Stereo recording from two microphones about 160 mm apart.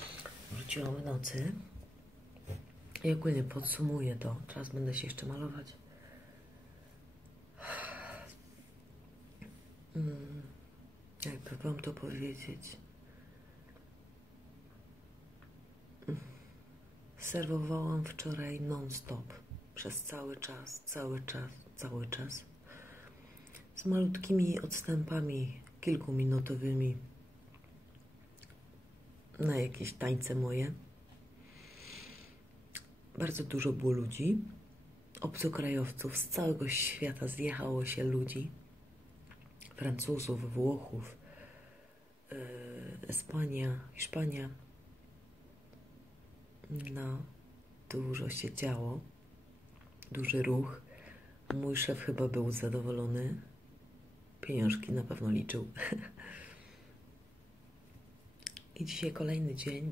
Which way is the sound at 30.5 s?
15° right (ahead or behind).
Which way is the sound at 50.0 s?
10° right (ahead or behind).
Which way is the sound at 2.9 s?
5° right (ahead or behind).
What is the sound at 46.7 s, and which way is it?
Speech, 10° right (ahead or behind).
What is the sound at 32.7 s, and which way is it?
Speech, 15° right (ahead or behind).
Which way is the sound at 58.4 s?
Centre (ahead or behind).